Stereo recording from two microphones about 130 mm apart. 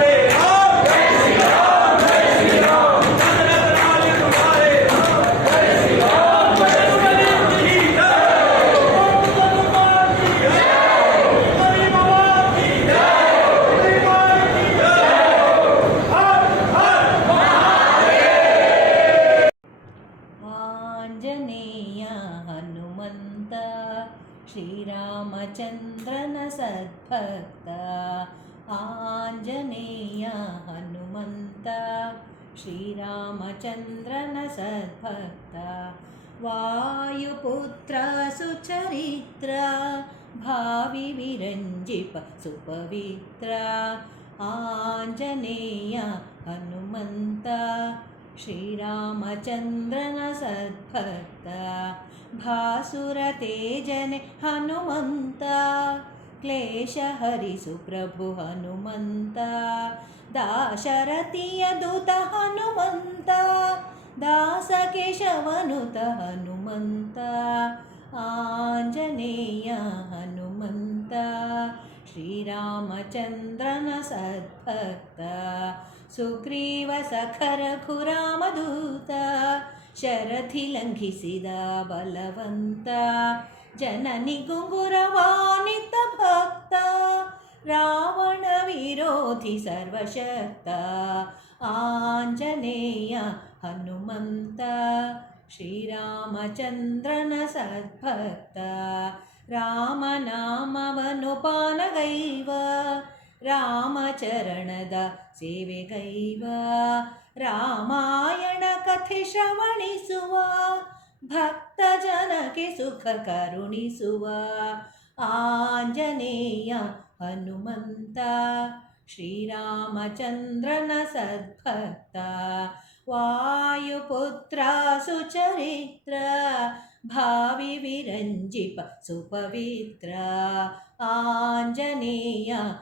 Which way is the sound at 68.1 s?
50° left (ahead or behind).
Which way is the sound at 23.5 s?
55° left (ahead or behind).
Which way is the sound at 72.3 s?
50° left (ahead or behind).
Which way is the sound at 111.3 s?
50° left (ahead or behind).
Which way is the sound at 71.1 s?
50° left (ahead or behind).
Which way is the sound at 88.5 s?
55° left (ahead or behind).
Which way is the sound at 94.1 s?
50° left (ahead or behind).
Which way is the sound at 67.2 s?
50° left (ahead or behind).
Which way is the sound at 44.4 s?
50° left (ahead or behind).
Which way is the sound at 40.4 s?
50° left (ahead or behind).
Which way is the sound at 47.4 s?
50° left (ahead or behind).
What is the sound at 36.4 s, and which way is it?
Music, 70° left (ahead or behind).